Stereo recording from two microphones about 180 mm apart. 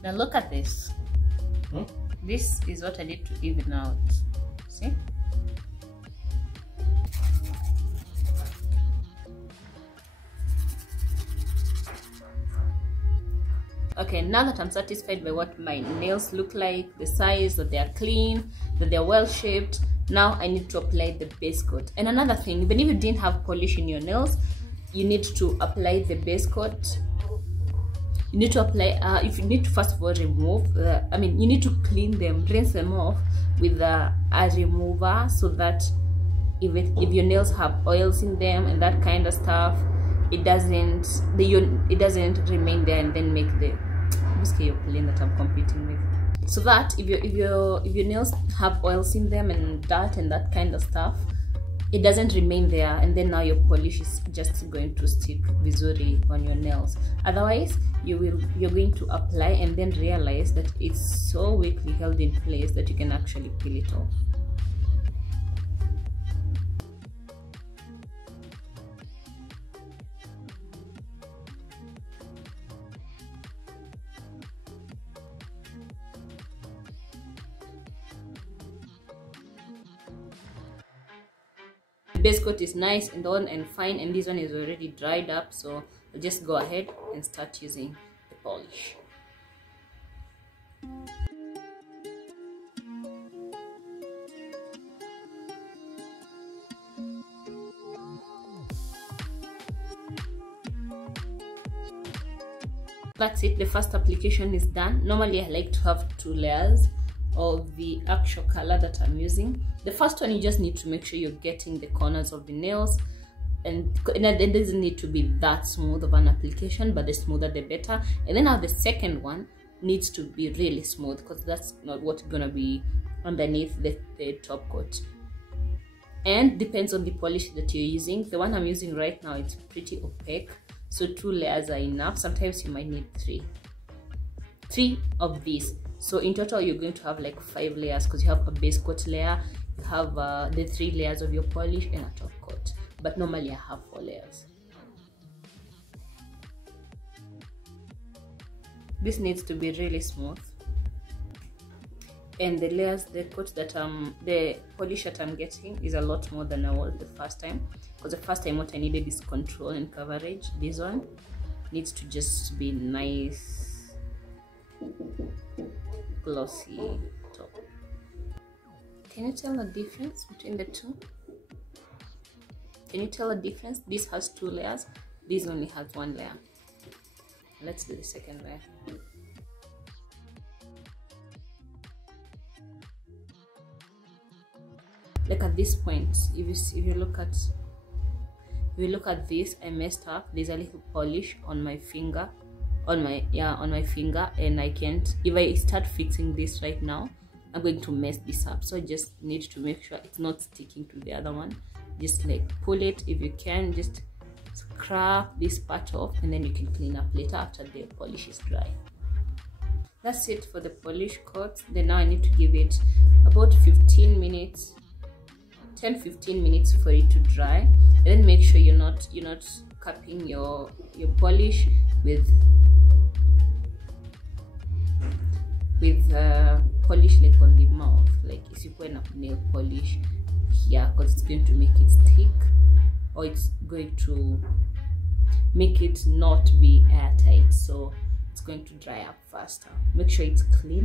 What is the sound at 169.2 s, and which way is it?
Speech, 20° right (ahead or behind).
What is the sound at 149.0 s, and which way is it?
Speech, 20° right (ahead or behind).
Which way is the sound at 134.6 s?
25° right (ahead or behind).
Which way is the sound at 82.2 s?
25° right (ahead or behind).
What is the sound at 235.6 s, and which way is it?
Speech, 30° right (ahead or behind).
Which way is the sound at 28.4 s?
25° right (ahead or behind).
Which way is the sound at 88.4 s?
25° right (ahead or behind).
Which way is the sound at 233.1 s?
25° right (ahead or behind).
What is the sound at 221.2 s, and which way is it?
Speech, 25° right (ahead or behind).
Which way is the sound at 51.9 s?
25° right (ahead or behind).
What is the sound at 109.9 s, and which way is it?
A woman's voice, 30° right (ahead or behind).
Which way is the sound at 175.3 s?
25° right (ahead or behind).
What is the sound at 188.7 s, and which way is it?
Speech, 25° right (ahead or behind).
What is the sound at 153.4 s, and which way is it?
Speech, 25° right (ahead or behind).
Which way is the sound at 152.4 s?
25° right (ahead or behind).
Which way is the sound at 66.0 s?
Centre (ahead or behind).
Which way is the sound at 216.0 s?
25° right (ahead or behind).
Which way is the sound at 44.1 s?
20° right (ahead or behind).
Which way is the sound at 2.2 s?
5° right (ahead or behind).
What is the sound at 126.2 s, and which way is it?
A woman's voice, 25° right (ahead or behind).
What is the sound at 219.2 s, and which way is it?
Speech, 25° right (ahead or behind).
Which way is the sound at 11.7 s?
Centre (ahead or behind).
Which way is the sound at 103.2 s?
25° right (ahead or behind).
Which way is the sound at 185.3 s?
30° right (ahead or behind).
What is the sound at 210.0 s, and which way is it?
Speech, 25° right (ahead or behind).